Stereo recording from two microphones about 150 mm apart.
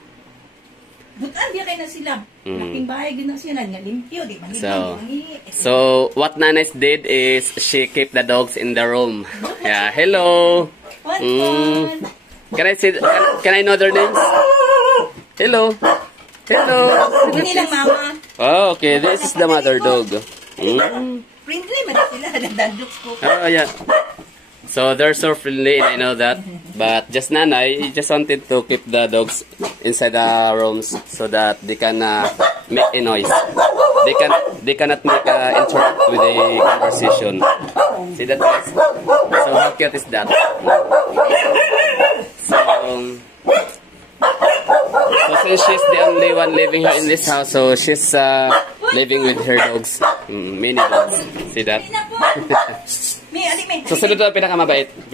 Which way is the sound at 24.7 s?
10° left (ahead or behind).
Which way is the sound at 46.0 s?
25° left (ahead or behind).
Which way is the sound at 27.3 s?
10° left (ahead or behind).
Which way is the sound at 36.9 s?
15° left (ahead or behind).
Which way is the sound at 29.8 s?
25° left (ahead or behind).